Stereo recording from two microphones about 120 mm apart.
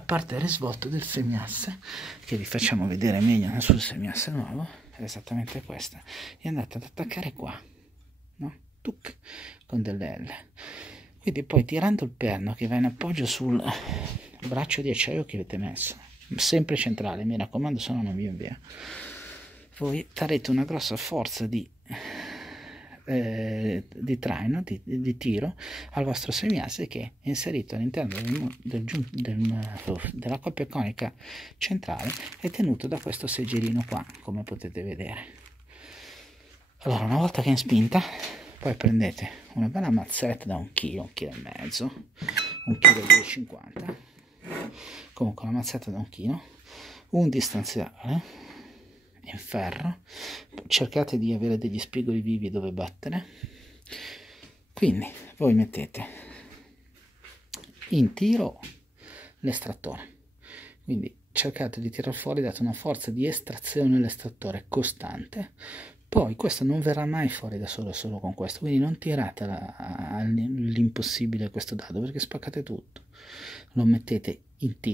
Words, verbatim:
parte del risvolto del semiasse, che vi facciamo vedere meglio sul semiasse nuovo, è esattamente questa, e andate ad attaccare qua, no? Tuc, con delle L. Quindi poi tirando il perno che va in appoggio sul braccio di acciaio che avete messo, sempre centrale, mi raccomando, se no non vi invia, voi darete una grossa forza di, eh, di traino, di, di tiro al vostro semiasse che è inserito all'interno del, del, del, della coppia conica centrale e tenuto da questo seggiolino qua, come potete vedere. Allora, una volta che è in spinta, poi prendete una bella mazzetta da un chilo, un chilo e mezzo, un chilo e cinquanta, comunque una mazzetta da un chilo, un distanziale in ferro, cercate di avere degli spigoli vivi dove battere, quindi voi mettete in tiro l'estrattore, quindi cercate di tirare fuori, date una forza di estrazione all'estrattore costante. Poi questo non verrà mai fuori da solo solo con questo, quindi non tirate all'impossibile questo dado perché spaccate tutto. Lo mettete in tiro.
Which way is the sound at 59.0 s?
10° right (ahead or behind).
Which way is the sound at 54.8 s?
10° left (ahead or behind).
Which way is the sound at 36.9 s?
Centre (ahead or behind).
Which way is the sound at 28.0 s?
10° left (ahead or behind).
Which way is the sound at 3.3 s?
15° right (ahead or behind).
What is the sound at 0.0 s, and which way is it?
Speech, 10° right (ahead or behind).